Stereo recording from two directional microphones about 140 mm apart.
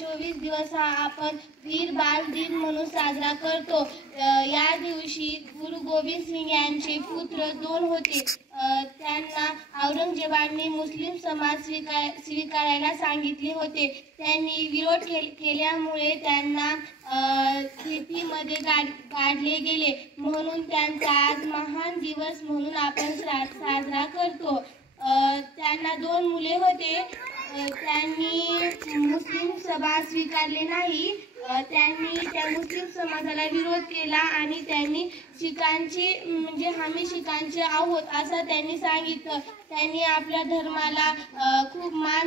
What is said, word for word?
चोवीस दिवस हा आपण वीर बाल दिन म्हणून साजरा करतो। या दिवशी गुरु गोविंद सिंग यांचे पुत्र दोन होते। त्यांना औरंगजेबाने मुस्लिम समाज स्वीकार स्वीकारायला सांगितले होते। त्यांनी विरोध केल्यामुळे त्यांना खिडकीमध्ये गाडले गेले, म्हणून त्यांचा आज महान दिवस म्हणून आपण साजरा करतो। त्यांना दोन मुले होते। त्यांनी मुस्लिम समाज स्वीकारले नाही। त्यांनी त्या मुस्लिम समाजाला विरोध केला आणि त्यांनी शिखांची म्हणजे आम्ही शिखांचे आहोत असं त्यांनी सांगितलं। त्यांनी आपल्या धर्माला खूप मान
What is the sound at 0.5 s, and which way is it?
Child singing, 35° left (ahead or behind).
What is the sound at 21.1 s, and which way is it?
Child singing, 40° left (ahead or behind).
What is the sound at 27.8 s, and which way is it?
A child's voice, 35° left (ahead or behind).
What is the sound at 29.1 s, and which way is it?
A child's voice, 20° left (ahead or behind).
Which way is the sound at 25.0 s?
40° left (ahead or behind).